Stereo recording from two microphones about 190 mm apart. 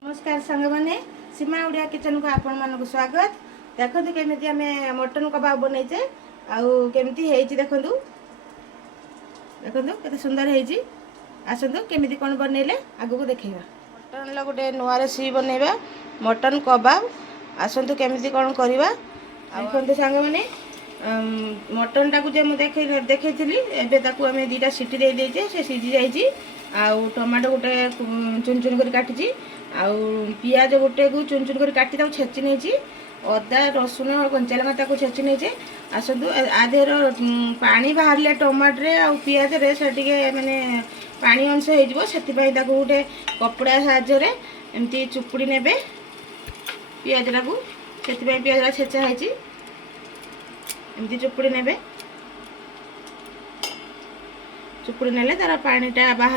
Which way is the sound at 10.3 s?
80° right.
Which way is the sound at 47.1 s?
90° right.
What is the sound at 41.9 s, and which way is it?
A woman's voice, 75° right (ahead or behind).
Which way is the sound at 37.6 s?
75° right (ahead or behind).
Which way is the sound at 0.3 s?
50° right (ahead or behind).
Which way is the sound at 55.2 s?
65° right (ahead or behind).